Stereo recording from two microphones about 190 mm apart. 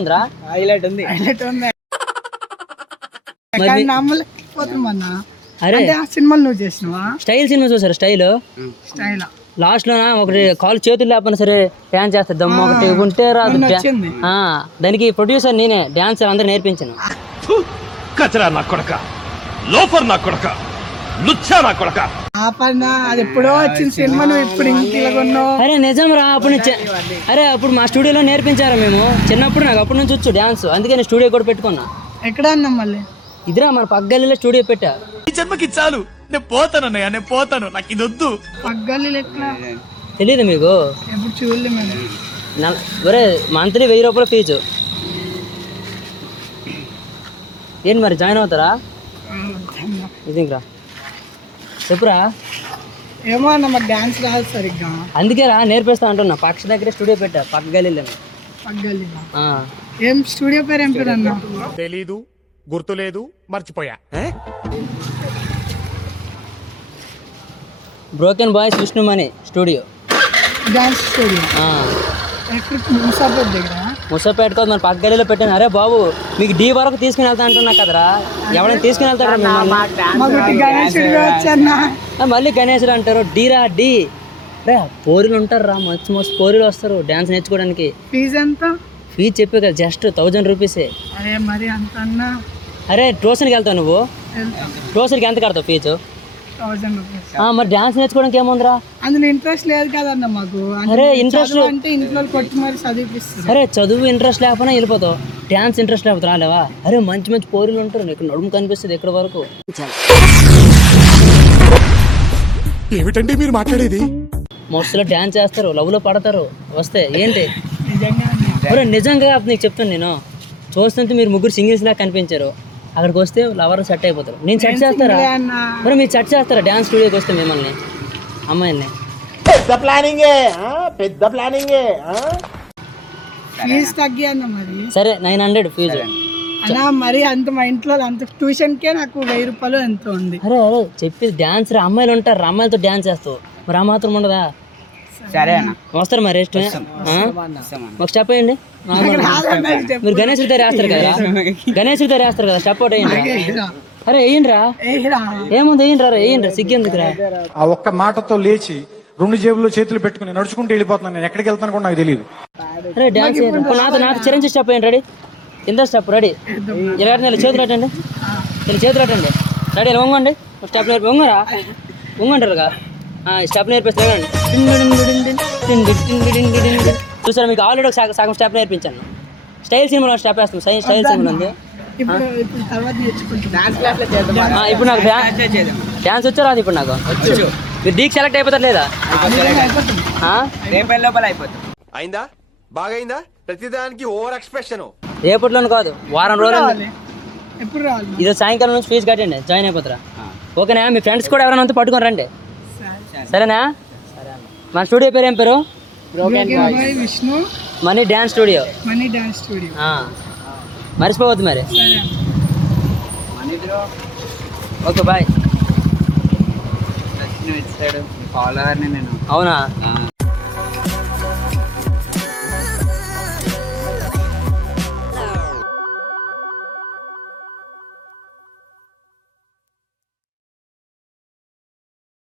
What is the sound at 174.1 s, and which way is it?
Music, centre (ahead or behind).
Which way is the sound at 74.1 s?
30° left (ahead or behind).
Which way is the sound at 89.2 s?
55° left (ahead or behind).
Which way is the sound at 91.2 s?
10° left (ahead or behind).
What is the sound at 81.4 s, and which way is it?
Speech, 15° left (ahead or behind).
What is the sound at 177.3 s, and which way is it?
Speech, 30° left (ahead or behind).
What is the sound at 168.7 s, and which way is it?
Speech, 45° left (ahead or behind).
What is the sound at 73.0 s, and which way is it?
Speech, 10° right (ahead or behind).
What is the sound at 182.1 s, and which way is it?
Speech, 40° left (ahead or behind).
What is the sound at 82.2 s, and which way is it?
Speech, 30° left (ahead or behind).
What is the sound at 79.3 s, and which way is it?
Speech, 10° left (ahead or behind).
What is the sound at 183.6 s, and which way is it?
Speech, 50° left (ahead or behind).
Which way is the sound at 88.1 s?
10° left (ahead or behind).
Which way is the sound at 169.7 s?
30° left (ahead or behind).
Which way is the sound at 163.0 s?
55° left (ahead or behind).